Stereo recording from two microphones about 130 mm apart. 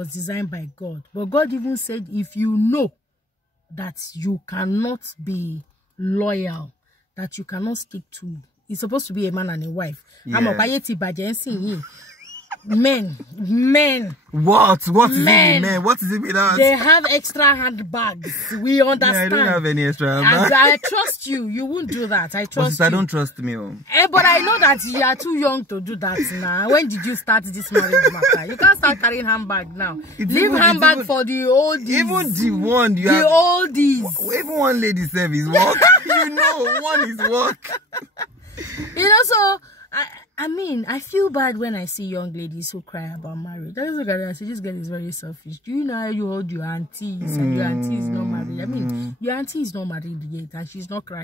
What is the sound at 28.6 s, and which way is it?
Speech, 20° left (ahead or behind).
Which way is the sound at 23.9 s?
20° left (ahead or behind).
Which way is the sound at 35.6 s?
25° left (ahead or behind).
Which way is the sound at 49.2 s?
20° left (ahead or behind).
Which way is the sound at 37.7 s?
25° left (ahead or behind).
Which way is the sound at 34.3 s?
25° right (ahead or behind).